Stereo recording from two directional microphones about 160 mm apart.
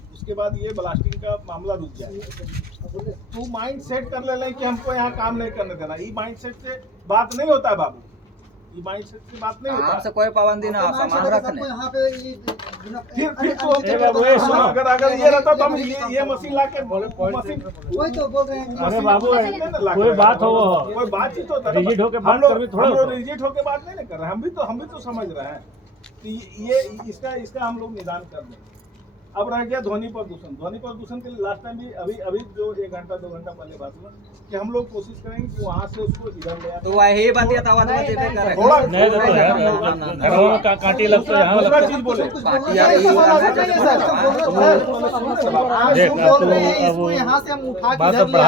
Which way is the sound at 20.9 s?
20° right (ahead or behind).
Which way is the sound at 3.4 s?
25° right (ahead or behind).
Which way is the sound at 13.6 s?
5° right (ahead or behind).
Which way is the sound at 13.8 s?
40° right (ahead or behind).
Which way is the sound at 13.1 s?
25° right (ahead or behind).